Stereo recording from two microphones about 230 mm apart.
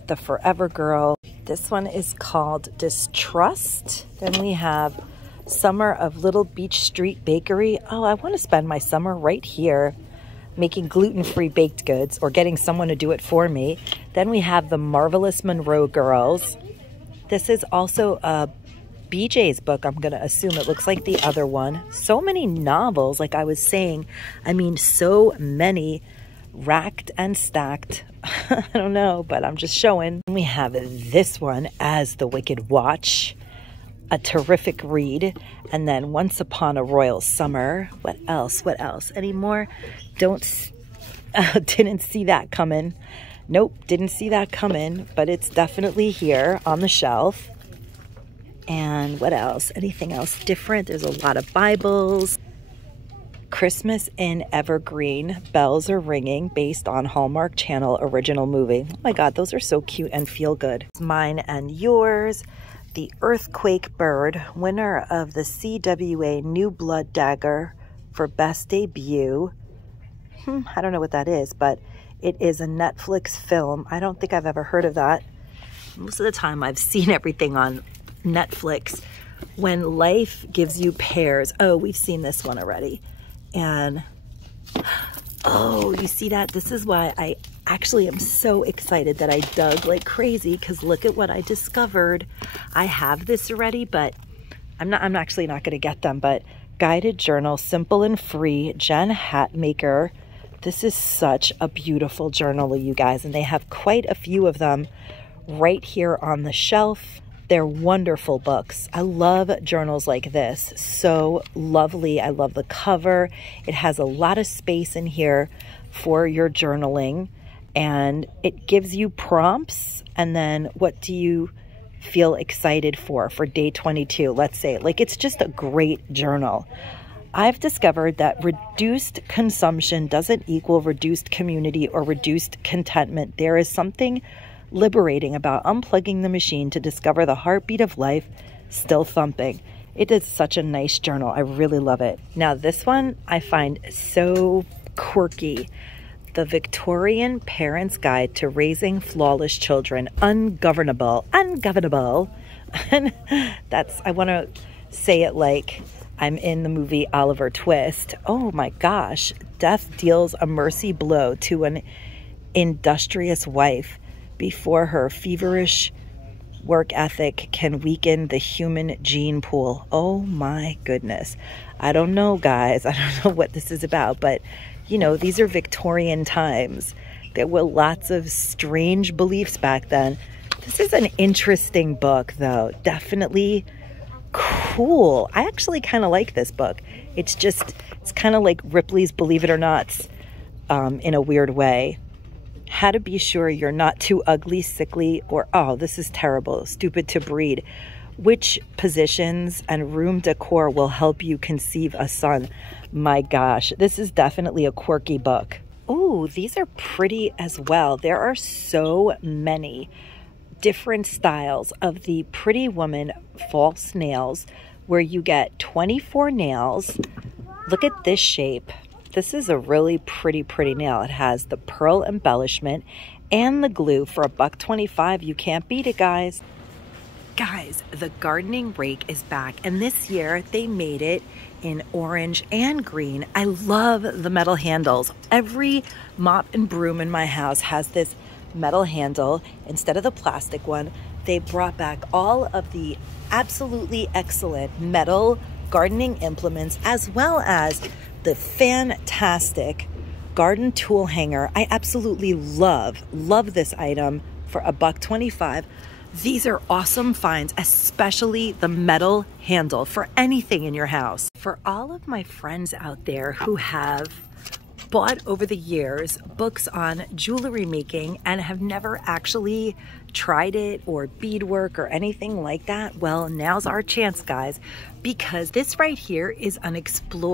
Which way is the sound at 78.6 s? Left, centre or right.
Left.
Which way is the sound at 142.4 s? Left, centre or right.
Centre.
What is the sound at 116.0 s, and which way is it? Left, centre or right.
A woman's voice, centre.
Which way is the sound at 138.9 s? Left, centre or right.
Centre.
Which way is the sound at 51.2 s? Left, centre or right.
Right.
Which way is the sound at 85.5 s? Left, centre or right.
Left.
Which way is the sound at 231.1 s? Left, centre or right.
Centre.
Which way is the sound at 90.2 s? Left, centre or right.
Left.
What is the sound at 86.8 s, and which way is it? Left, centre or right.
Speech, left.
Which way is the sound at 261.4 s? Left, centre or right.
Centre.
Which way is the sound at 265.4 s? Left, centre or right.
Centre.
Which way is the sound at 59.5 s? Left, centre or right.
Centre.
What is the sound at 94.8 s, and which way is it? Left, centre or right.
Speech, centre.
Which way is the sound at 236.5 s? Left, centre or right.
Centre.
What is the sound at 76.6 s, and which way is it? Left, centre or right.
Speech, centre.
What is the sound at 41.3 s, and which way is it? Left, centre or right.
Speech, centre.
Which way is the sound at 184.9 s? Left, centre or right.
Centre.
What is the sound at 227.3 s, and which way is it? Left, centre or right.
Speech, centre.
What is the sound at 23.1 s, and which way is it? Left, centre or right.
Speech, centre.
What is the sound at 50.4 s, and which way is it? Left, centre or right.
A woman's voice, centre.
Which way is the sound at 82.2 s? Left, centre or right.
Left.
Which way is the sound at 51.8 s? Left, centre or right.
Right.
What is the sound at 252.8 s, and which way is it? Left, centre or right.
Speech, left.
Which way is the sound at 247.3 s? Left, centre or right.
Centre.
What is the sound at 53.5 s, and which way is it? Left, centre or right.
A woman's voice, centre.